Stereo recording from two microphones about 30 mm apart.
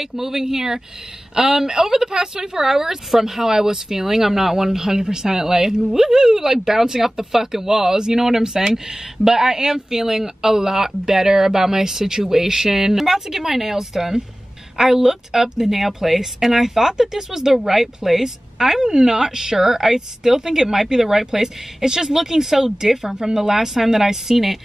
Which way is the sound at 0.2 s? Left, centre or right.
Centre.